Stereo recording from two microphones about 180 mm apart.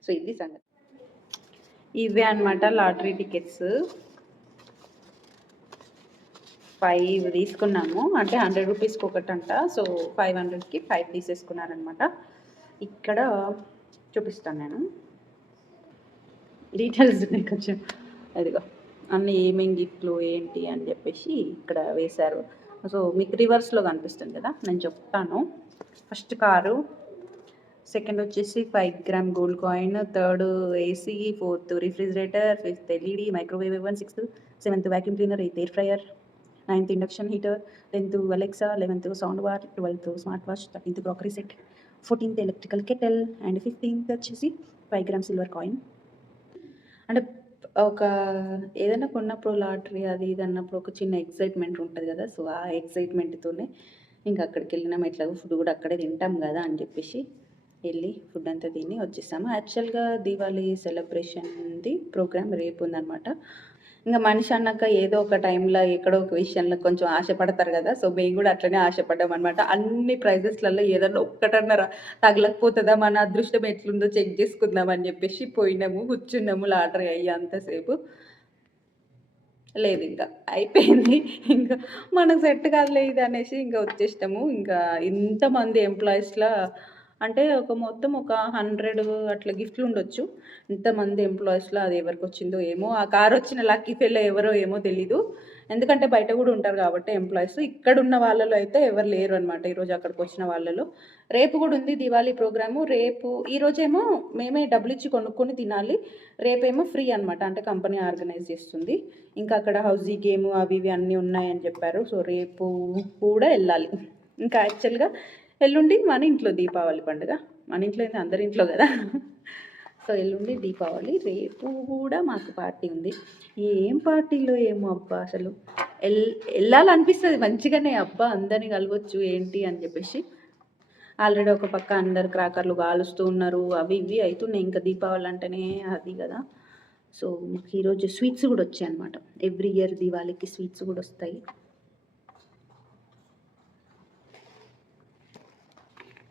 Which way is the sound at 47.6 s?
10° right (ahead or behind).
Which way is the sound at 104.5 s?
10° right (ahead or behind).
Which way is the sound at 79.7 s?
10° right (ahead or behind).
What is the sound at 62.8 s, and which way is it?
A woman's voice, 10° right (ahead or behind).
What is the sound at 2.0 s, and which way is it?
Speech, centre (ahead or behind).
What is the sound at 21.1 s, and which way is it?
A woman's voice, 10° right (ahead or behind).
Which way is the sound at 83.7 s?
5° right (ahead or behind).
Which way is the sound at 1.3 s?
20° right (ahead or behind).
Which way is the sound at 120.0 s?
10° right (ahead or behind).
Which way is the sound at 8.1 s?
10° left (ahead or behind).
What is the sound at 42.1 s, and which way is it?
A woman's voice, centre (ahead or behind).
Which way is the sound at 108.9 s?
40° right (ahead or behind).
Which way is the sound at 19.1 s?
15° right (ahead or behind).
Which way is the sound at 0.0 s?
10° right (ahead or behind).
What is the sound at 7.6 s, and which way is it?
Speech, 5° right (ahead or behind).